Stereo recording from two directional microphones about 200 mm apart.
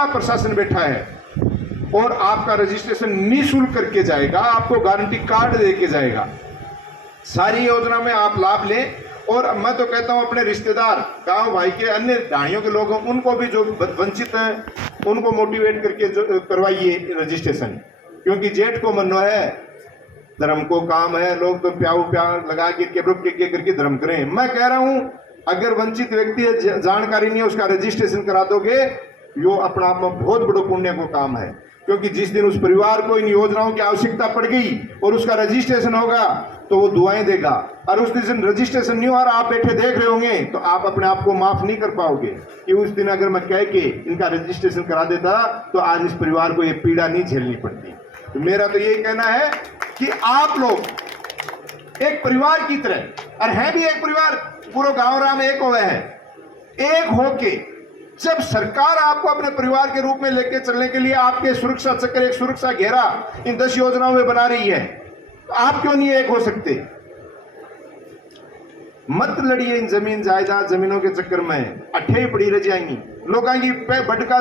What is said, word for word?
प्रशासन बैठा है और आपका रजिस्ट्रेशन निःशुल्क करके जाएगा, आपको गारंटी कार्ड देके जाएगा। सारी योजना में आप लाभ लें। और मैं तो कहता हूं अपने रिश्तेदार, गांव भाई के अन्य ढाणियों के लोग हैं, उनको भी जो वंचित हैं उनको मोटिवेट करके जो करवाइए रजिस्ट्रेशन, क्योंकि जेठ को मनो है, धर्म को काम है। लोग तो प्याऊ प्यार लगा के रुक के करके धर्म करें। मैं कह रहा हूं अगर वंचित व्यक्ति है, जानकारी नहीं है, उसका रजिस्ट्रेशन करा दोगे, यो अपना आप में बहुत बड़ो पुण्य को काम है। क्योंकि जिस दिन उस परिवार को इन योजनाओं की आवश्यकता पड़ गई और उसका रजिस्ट्रेशन होगा तो वो दुआएं देगा, और उस दिन रजिस्ट्रेशन नहीं हो रहा, आप बैठे देख रहे होंगे, तो आप अपने आप को माफ नहीं कर पाओगे कि उस दिन अगर मैं कह के इनका रजिस्ट्रेशन करा देता तो आज इस परिवार को ये पीड़ा नहीं झेलनी पड़ती। तो मेरा तो यही कहना है कि आप लोग एक परिवार की तरह, और है भी एक परिवार, पूरा गांव राम एक हुए हैं, एक होके जब सरकार आपको अपने परिवार के रूप में लेके चलने के लिए आपके सुरक्षा चक्र, एक सुरक्षा घेरा इन दस योजनाओं में बना रही है, तो आप क्यों नहीं एक हो सकते? मत लड़िए इन जमीन जायदाद जमीनों के चक्कर में, अट्ठे पड़ी रह जाएंगी लोगों की बटका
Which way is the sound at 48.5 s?
15° left (ahead or behind).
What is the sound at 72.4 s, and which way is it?
A man's voice, 20° left (ahead or behind).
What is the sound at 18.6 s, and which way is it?
A man's voice, 20° left (ahead or behind).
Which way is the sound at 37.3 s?
10° left (ahead or behind).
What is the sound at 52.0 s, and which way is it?
A man's voice, 15° left (ahead or behind).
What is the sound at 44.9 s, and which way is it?
A man's voice, 15° left (ahead or behind).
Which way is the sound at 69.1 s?
15° left (ahead or behind).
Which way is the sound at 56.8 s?
15° left (ahead or behind).